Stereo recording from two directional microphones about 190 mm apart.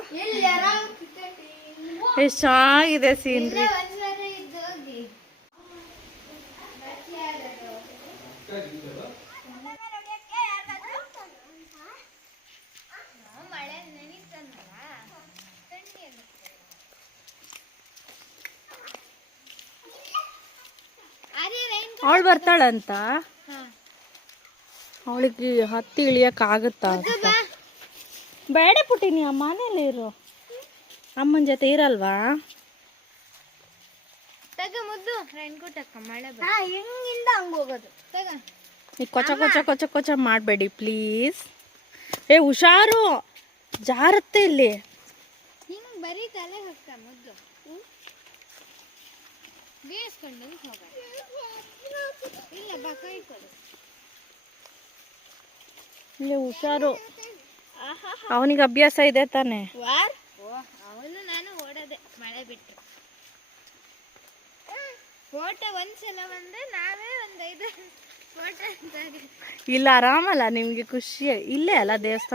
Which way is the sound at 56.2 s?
25° left (ahead or behind).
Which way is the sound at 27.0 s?
70° left (ahead or behind).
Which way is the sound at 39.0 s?
20° left (ahead or behind).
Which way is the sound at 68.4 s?
55° right (ahead or behind).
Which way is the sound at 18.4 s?
60° left (ahead or behind).